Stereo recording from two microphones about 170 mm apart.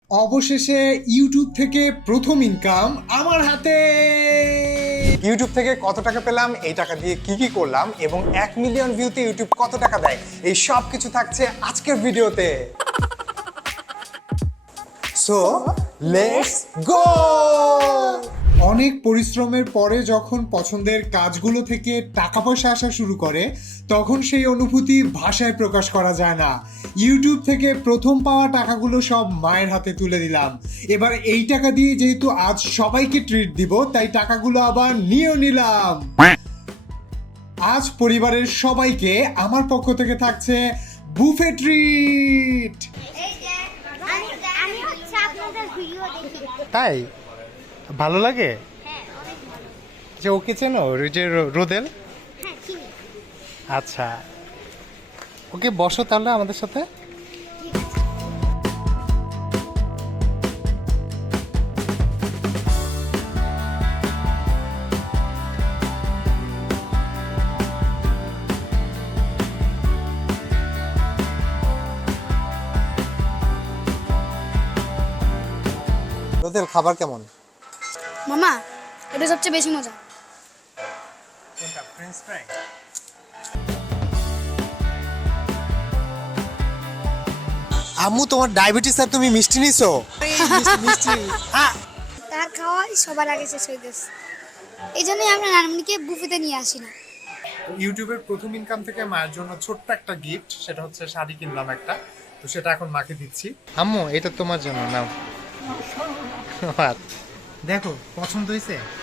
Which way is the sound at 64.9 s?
Centre (ahead or behind).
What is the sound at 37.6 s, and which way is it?
Speech, 40° left (ahead or behind).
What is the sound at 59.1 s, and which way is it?
Music, centre (ahead or behind).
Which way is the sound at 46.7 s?
20° right (ahead or behind).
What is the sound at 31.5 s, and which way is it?
Speech, 40° left (ahead or behind).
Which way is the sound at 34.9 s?
50° left (ahead or behind).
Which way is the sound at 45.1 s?
10° right (ahead or behind).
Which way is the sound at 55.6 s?
30° right (ahead or behind).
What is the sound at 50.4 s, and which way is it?
Speech, 40° right (ahead or behind).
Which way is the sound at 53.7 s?
10° right (ahead or behind).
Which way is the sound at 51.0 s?
5° right (ahead or behind).